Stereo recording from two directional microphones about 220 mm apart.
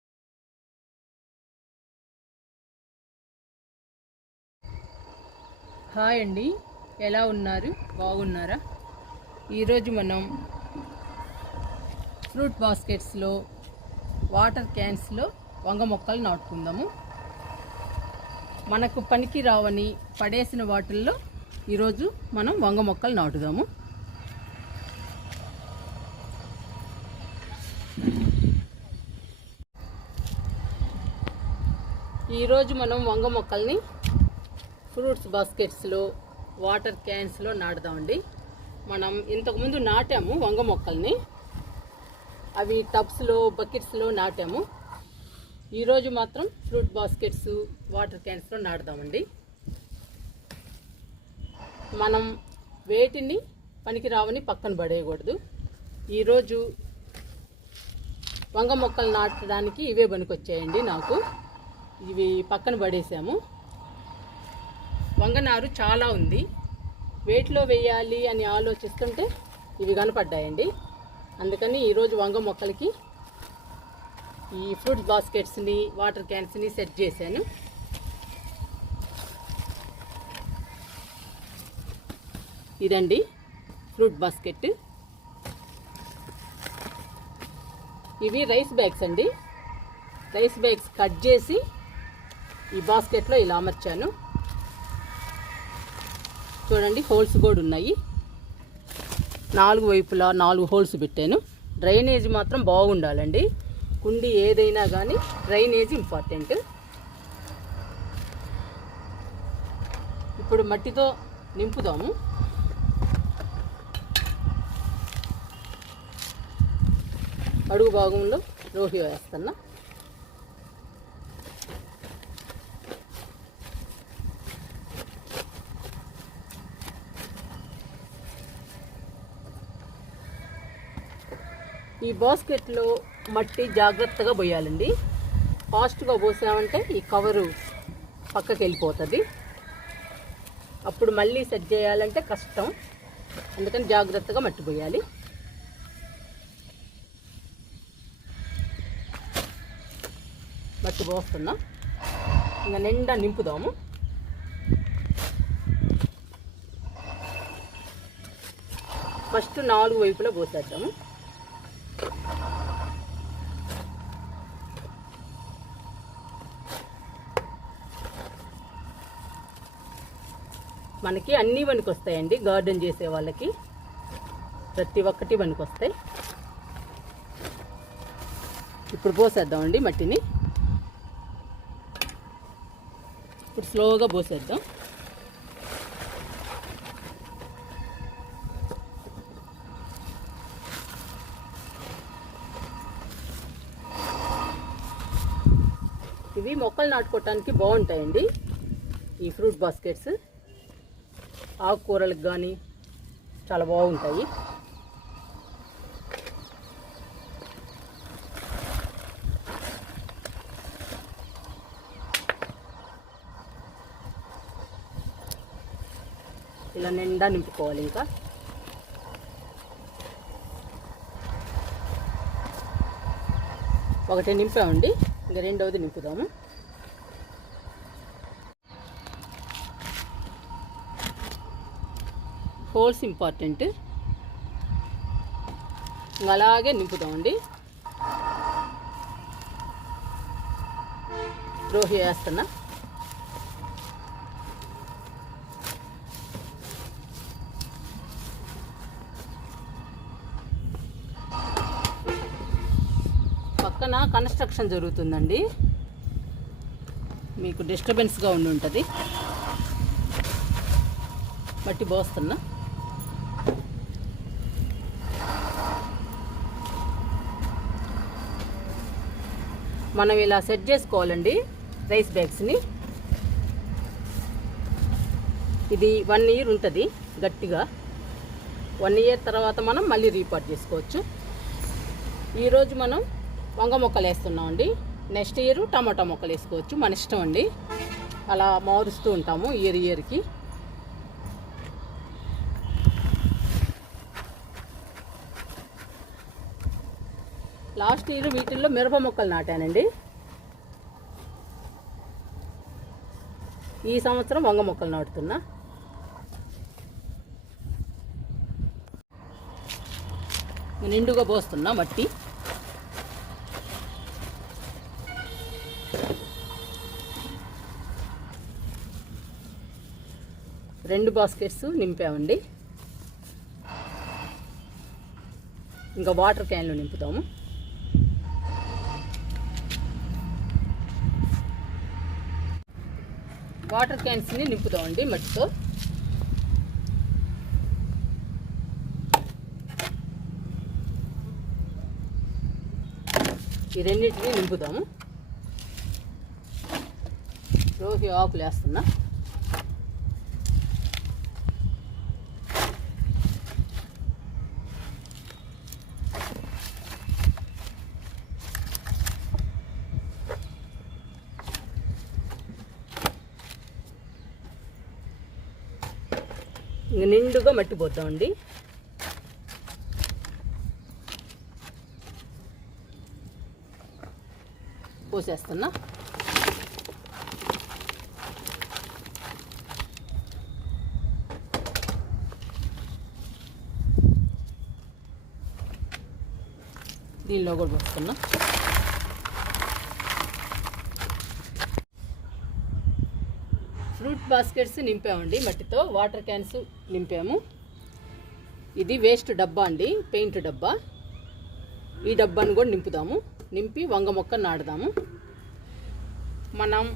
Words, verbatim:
Hi అండి, ఎలా ఉన్నారు? బాగున్నారా? ఈరోజు మనం ఫ్రూట్ బాస్కెట్స్లో వాటర్ క్యాన్స్లో వంగ మొక్కలు నాటుకుందాము. మనకు పనికి రావని పడేసిన వాటిల్లో ఈరోజు మనం వంగ మొక్కలు నాటుదాము. ఈరోజు మనం వంగ మొక్కల్ని ఫ్రూట్స్ బాస్కెట్స్లో వాటర్ క్యాన్స్లో నాటుదామండి. మనం ఇంతకుముందు నాటాము వంగ మొక్కల్ని, అవి టబ్స్లో బకెట్స్లో నాటాము. ఈరోజు మాత్రం ఫ్రూట్ బాస్కెట్స్ వాటర్ క్యాన్స్లో నాటుదామండి. మనం వేటిని పనికి రావని పక్కన పడేయకూడదు. ఈరోజు వంగ మొక్కలు నాటడానికి ఇవే పనికొచ్చాయండి. నాకు ఇవి పక్కన పడేసాము. వంగనారు చాలా ఉంది, వేటిలో వేయాలి అని ఆలోచిస్తుంటే ఇవి కనపడ్డాయండి. అందుకని ఈరోజు వంగ మొక్కలకి ఈ ఫ్రూట్ బాస్కెట్స్ని వాటర్ క్యాన్స్ని సెట్ చేశాను. ఇదండి ఫ్రూట్ బాస్కెట్. ఇవి రైస్ బ్యాగ్స్ అండి. రైస్ బ్యాగ్స్ కట్ చేసి ఈ బాస్కెట్లో ఇలా అమర్చాను. చూడండి, హోల్స్ కూడా ఉన్నాయి. నాలుగు వైపులా నాలుగు హోల్స్ పెట్టాను. డ్రైనేజ్ మాత్రం బాగుండాలండి. కుండి ఏదైనా కానీ డ్రైనేజ్ ఇంపార్టెంట్. ఇప్పుడు మట్టితో నింపుదాము. అడుగు భాగంలో రోహి వేస్తున్నా. ఈ బాస్కెట్లో మట్టి జాగ్రత్తగా పోయాలండి. ఫాస్ట్గా పోసామంటే ఈ కవరు పక్కకి వెళ్ళిపోతుంది. అప్పుడు మళ్ళీ సెట్ చేయాలంటే కష్టం. అందుకని జాగ్రత్తగా మట్టి పోయాలి. మట్టి పోస్తున్నా. ఇంకా నిండా నింపుదాము. ఫస్ట్ నాలుగు వైపులా పోసేద్దాము. మనకి అన్నీ పనికొస్తాయండి. గార్డెన్ చేసే వాళ్ళకి ప్రతి ఒక్కటి పనికొస్తాయి. ఇప్పుడు పోసేద్దామండి మట్టిని. ఇప్పుడు స్లోగా పోసేద్దాం. ఇవి మొక్కలు నాటుకోవటానికి బాగుంటాయండి ఈ ఫ్రూట్ బాస్కెట్స్. ఆకుకూరలకు కానీ చాలా బాగుంటాయి. ఇలా నిండా నింపుకోవాలి. ఇంకా ఒకటి నింపామండి, ఇంకా రెండవది నింపుదాము. Holes important. అలాగే నింపుదామండి. రోహి వేస్తున్నా. పక్కన కన్స్ట్రక్షన్ జరుగుతుందండి, మీకు డిస్టర్బెన్స్గా ఉండి ఉంటుంది. మట్టి పోస్తున్నా. మనం ఇలా సెట్ చేసుకోవాలండి రైస్ బ్యాగ్స్ని. ఇది వన్ ఇయర్ ఉంటుంది గట్టిగా. వన్ ఇయర్ తర్వాత మనం మళ్ళీ రీపాట్ చేసుకోవచ్చు. ఈరోజు మనం వంగ మొక్కలు వేస్తున్నాం అండి. నెక్స్ట్ ఇయర్ టమాటా మొక్కలు వేసుకోవచ్చు, మన ఇష్టం అండి. అలా మారుస్తూ ఉంటాము ఇయర్ ఇయర్కి. లాస్ట్ ఇయర్ వీటిల్లో మిరప మొక్కలు నాటానండి. ఈ సంవత్సరం వంగ మొక్కలు నాటుతున్నా. నిండుగా పోస్తున్నా మట్టి. రెండు బాస్కెట్స్ నింపామండి. ఇంకా వాటర్ క్యాన్లు నింపుతాము. వాటర్ క్యాన్స్ని నింపుతామండి మట్టితో. ఈ రెండింటిని నింపుతాము. రోహి ఆకులు వేస్తున్నా. ఇంక నిండుగా మట్టి పోద్దామండి. పోసేస్తున్నా. దీనిలో కూడా పోస్తున్నా. ఫ్రూట్ బాస్కెట్స్ నింపామండి మట్టితో. Water cans నింపాము. ఇది వేస్ట్ డబ్బా అండి, పెయింట్ డబ్బా. ఈ డబ్బాను కూడా నింపుదాము. నింపి వంగ మొక్క నాటుదాము. మనం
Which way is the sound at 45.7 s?
20° right (ahead or behind).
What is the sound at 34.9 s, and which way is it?
Speech, 20° right (ahead or behind).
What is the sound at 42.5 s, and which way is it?
Speech, 15° right (ahead or behind).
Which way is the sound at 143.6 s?
15° right (ahead or behind).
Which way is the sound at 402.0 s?
20° right (ahead or behind).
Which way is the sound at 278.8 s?
10° right (ahead or behind).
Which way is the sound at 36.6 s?
35° right (ahead or behind).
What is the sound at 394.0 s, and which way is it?
Speech, 35° right (ahead or behind).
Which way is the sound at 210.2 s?
10° right (ahead or behind).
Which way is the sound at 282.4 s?
25° right (ahead or behind).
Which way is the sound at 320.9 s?
15° right (ahead or behind).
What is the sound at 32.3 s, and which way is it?
Speech, 25° right (ahead or behind).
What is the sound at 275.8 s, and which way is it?
Speech, 10° right (ahead or behind).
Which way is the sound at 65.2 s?
45° right (ahead or behind).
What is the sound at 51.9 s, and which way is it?
Speech, 20° right (ahead or behind).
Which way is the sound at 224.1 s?
15° right (ahead or behind).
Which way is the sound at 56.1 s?
35° right (ahead or behind).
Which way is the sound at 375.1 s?
20° right (ahead or behind).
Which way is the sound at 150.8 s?
15° right (ahead or behind).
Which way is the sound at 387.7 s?
5° left (ahead or behind).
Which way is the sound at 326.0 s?
10° right (ahead or behind).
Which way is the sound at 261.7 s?
25° right (ahead or behind).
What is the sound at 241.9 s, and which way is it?
Speech, 15° right (ahead or behind).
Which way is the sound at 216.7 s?
10° right (ahead or behind).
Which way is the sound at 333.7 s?
15° right (ahead or behind).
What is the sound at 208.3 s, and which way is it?
Boat, 10° right (ahead or behind).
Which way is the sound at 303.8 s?
10° right (ahead or behind).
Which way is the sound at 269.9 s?
10° right (ahead or behind).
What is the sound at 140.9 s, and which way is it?
Speech, 10° right (ahead or behind).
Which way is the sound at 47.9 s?
35° right (ahead or behind).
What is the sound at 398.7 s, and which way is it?
Speech, 25° right (ahead or behind).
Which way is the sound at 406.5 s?
35° right (ahead or behind).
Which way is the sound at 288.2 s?
15° right (ahead or behind).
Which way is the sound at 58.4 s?
20° right (ahead or behind).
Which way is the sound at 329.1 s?
25° right (ahead or behind).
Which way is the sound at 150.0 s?
10° right (ahead or behind).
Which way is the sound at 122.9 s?
5° right (ahead or behind).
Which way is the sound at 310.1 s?
15° right (ahead or behind).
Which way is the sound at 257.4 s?
30° right (ahead or behind).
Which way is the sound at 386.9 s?
20° right (ahead or behind).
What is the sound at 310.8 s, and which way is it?
Speech, 20° right (ahead or behind).